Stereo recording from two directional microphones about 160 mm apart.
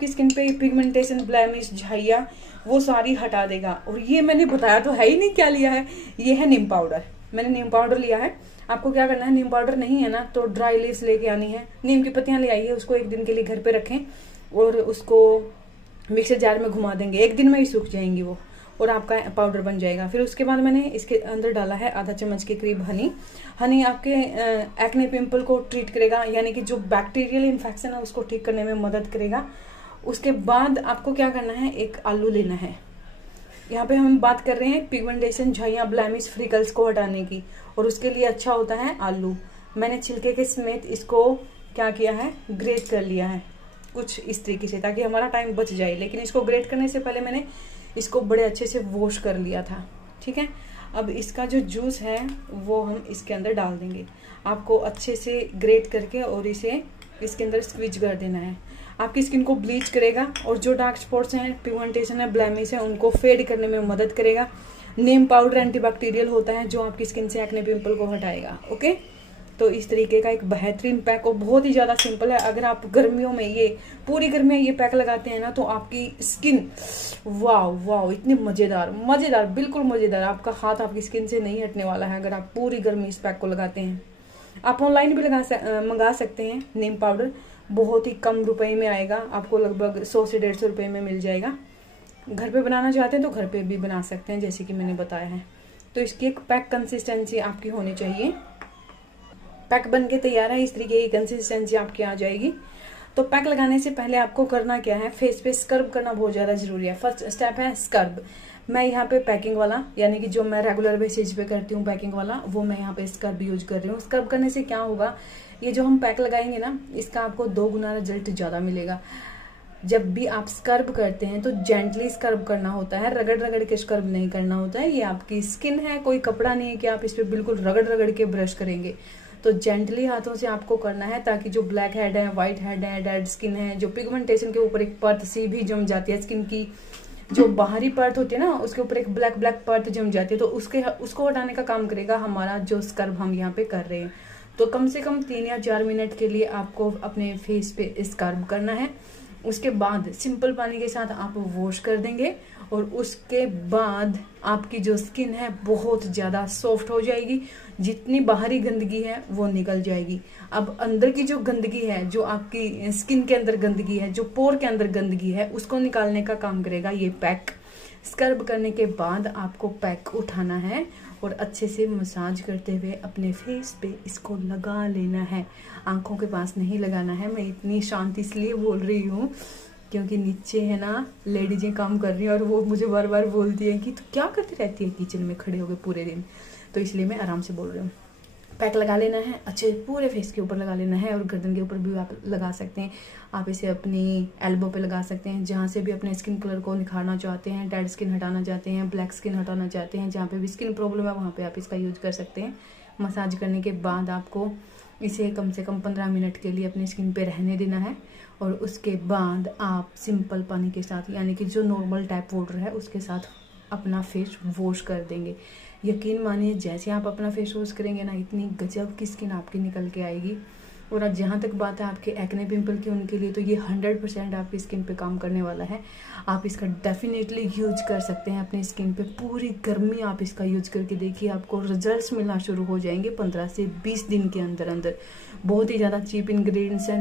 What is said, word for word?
कि स्किन पे pigmentation, blemish, झाइया वो सारी हटा देगा। और ये मैंने बताया तो है ही नहीं क्या लिया है, ये है नीम पाउडर। मैंने नीम पाउडर लिया है। आपको क्या करना है, नीम पाउडर नहीं है ना तो ड्राई लीव्स लेके आनी है, नीम की पत्तियां ले आइए, उसको एक दिन के लिए घर पे रखें और उसको मिक्सर जार में घुमा देंगे, एक दिन में ही सूख जाएंगी वो और आपका पाउडर बन जाएगा। फिर उसके बाद मैंने इसके अंदर डाला है आधा चम्मच के करीब हनी। हनी आपके एक्ने पिंपल को ट्रीट करेगा, यानी कि जो बैक्टीरियल इन्फेक्शन है उसको ठीक करने में मदद करेगा। उसके बाद आपको क्या करना है, एक आलू लेना है। यहाँ पे हम बात कर रहे हैं पिगमेंटेशन, झाइयाँ, ब्लैमिश, फ्रिकल्स को हटाने की, और उसके लिए अच्छा होता है आलू। मैंने छिलके के समेत इसको क्या किया है, ग्रेट कर लिया है कुछ इस तरीके से, ताकि हमारा टाइम बच जाए। लेकिन इसको ग्रेट करने से पहले मैंने इसको बड़े अच्छे से वॉश कर लिया था, ठीक है। अब इसका जो जूस है वो हम इसके अंदर डाल देंगे। आपको अच्छे से ग्रेट करके और इसे इसके अंदर स्क्वीज कर देना है। आपकी स्किन को ब्लीच करेगा और जो डार्क स्पॉट्स हैं, पिगमेंटेशन है, ब्लैमिश है, उनको फेड करने में मदद करेगा। नीम पाउडर एंटीबैक्टीरियल होता है जो आपकी स्किन से एक्ने पिंपल को हटाएगा। ओके, तो इस तरीके का एक बेहतरीन पैक और बहुत ही ज्यादा सिंपल है। अगर आप गर्मियों में ये पूरी गर्मी ये पैक लगाते हैं ना तो आपकी स्किन वाह वाह इतनी मजेदार मजेदार बिल्कुल मजेदार, आपका हाथ आपकी स्किन से नहीं हटने वाला है अगर आप पूरी गर्मी इस पैक को लगाते हैं। आप ऑनलाइन भी लगा सक, मंगा सकते हैं। नीम पाउडर बहुत ही कम रुपए में आएगा, आपको लगभग सौ से डेढ़ सौ रुपये में मिल जाएगा। घर पे बनाना चाहते हैं तो घर पे भी बना सकते हैं जैसे कि मैंने बताया है। तो इसकी एक पैक कंसिस्टेंसी आपकी होनी चाहिए। पैक बन के तैयार है, इस तरीके की कंसिस्टेंसी आपकी आ जाएगी। तो पैक लगाने से पहले आपको करना क्या है, फेस पे स्क्रब करना बहुत ज्यादा जरूरी है। फर्स्ट स्टेप है स्क्रब। मैं यहाँ पे पैकिंग वाला, यानी कि जो मैं रेगुलर बेसिस पे करती हूँ पैकिंग वाला, वो मैं यहाँ पे स्क्रब यूज कर रही हूँ। स्क्रब करने से क्या होगा, ये जो हम पैक लगाएंगे ना इसका आपको दो गुना रिजल्ट ज्यादा मिलेगा। जब भी आप स्क्रब करते हैं तो जेंटली स्क्रब करना होता है, रगड़ रगड़ के स्क्रब नहीं करना होता है। ये आपकी स्किन है, कोई कपड़ा नहीं है कि आप इस पे बिल्कुल रगड़ रगड़ के ब्रश करेंगे। तो जेंटली हाथों से आपको करना है ताकि जो ब्लैक हेड है, व्हाइट हेड है, डेड स्किन है, जो पिगमेंटेशन के ऊपर एक परत सी भी जम जाती है, स्किन की जो बाहरी परत होती है ना उसके ऊपर एक ब्लैक ब्लैक परत जम जाती है, तो उसके उसको हटाने का काम करेगा हमारा जो स्क्रब हम यहाँ पे कर रहे हैं। तो कम से कम तीन या चार मिनट के लिए आपको अपने फेस पे स्क्रब करना है। उसके बाद सिंपल पानी के साथ आप वॉश कर देंगे और उसके बाद आपकी जो स्किन है बहुत ज्यादा सॉफ्ट हो जाएगी। जितनी बाहरी गंदगी है वो निकल जाएगी। अब अंदर की जो गंदगी है, जो आपकी स्किन के अंदर गंदगी है, जो पोर के अंदर गंदगी है, उसको निकालने का काम करेगा ये पैक। स्क्रब करने के बाद आपको पैक उठाना है और अच्छे से मसाज करते हुए अपने फेस पे इसको लगा लेना है। आंखों के पास नहीं लगाना है। मैं इतनी शांति इसलिए बोल रही हूँ क्योंकि नीचे है ना लेडीजें काम कर रही हैं और वो मुझे बार बार बोलती है कि तू क्या करती रहती है किचन में खड़े होकर पूरे दिन, तो इसलिए मैं आराम से बोल रही हूँ। पैक लगा लेना है, अच्छे पूरे फेस के ऊपर लगा लेना है और गर्दन के ऊपर भी आप लगा सकते हैं। आप इसे अपनी एल्बो पे लगा सकते हैं, जहाँ से भी अपने स्किन कलर को निखारना चाहते हैं, डेड स्किन हटाना चाहते हैं, ब्लैक स्किन हटाना चाहते हैं, जहाँ पे भी स्किन प्रॉब्लम है वहाँ पे आप इसका यूज कर सकते हैं। मसाज करने के बाद आपको इसे कम से कम पंद्रह मिनट के लिए अपनी स्किन पे रहने देना है और उसके बाद आप सिंपल पानी के साथ, यानी कि जो नॉर्मल टैप वाटर है उसके साथ अपना फेस वॉश कर देंगे। यकीन मानिए जैसे आप अपना फेस वॉश करेंगे ना इतनी गजब की स्किन आपकी निकल के आएगी। और अब जहाँ तक बात है आपके एक्ने पिंपल की, उनके लिए तो ये हंड्रेड परसेंट आपकी स्किन पे काम करने वाला है। आप इसका डेफिनेटली यूज कर सकते हैं अपनी स्किन पे। पूरी गर्मी आप इसका यूज करके देखिए, आपको रिजल्ट्स मिलना शुरू हो जाएंगे पंद्रह से बीस दिन के अंदर अंदर। बहुत ही ज़्यादा चीप इंग्रेडिएंट्स है।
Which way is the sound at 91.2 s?
30° right (ahead or behind).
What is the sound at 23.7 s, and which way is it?
Speech, 30° right (ahead or behind).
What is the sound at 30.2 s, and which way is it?
Speech, 30° right (ahead or behind).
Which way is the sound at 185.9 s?
15° right (ahead or behind).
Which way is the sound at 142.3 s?
15° right (ahead or behind).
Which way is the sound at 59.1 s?
35° right (ahead or behind).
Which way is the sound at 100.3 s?
30° right (ahead or behind).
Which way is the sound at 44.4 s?
30° right (ahead or behind).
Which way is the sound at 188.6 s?
20° right (ahead or behind).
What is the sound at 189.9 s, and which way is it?
A woman's voice, 15° right (ahead or behind).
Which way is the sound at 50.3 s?
35° right (ahead or behind).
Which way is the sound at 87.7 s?
15° right (ahead or behind).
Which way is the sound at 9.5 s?
25° right (ahead or behind).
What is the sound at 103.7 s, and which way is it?
Speech, 35° right (ahead or behind).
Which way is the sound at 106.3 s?
30° right (ahead or behind).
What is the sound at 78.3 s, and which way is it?
A woman's voice, 30° right (ahead or behind).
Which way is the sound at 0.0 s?
35° right (ahead or behind).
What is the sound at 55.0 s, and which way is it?
A woman's voice, 40° right (ahead or behind).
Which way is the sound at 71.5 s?
35° right (ahead or behind).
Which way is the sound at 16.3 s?
35° right (ahead or behind).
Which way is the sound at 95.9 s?
30° right (ahead or behind).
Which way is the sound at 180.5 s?
20° right (ahead or behind).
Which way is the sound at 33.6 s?
30° right (ahead or behind).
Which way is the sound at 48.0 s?
25° right (ahead or behind).